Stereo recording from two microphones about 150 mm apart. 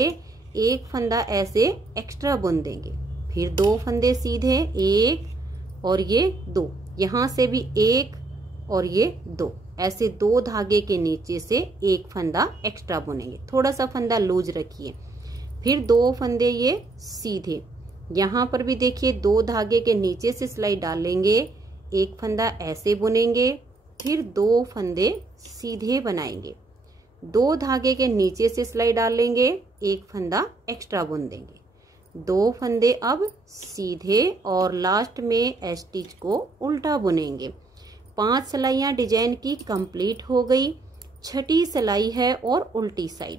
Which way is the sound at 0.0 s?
25° right (ahead or behind).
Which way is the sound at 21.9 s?
20° right (ahead or behind).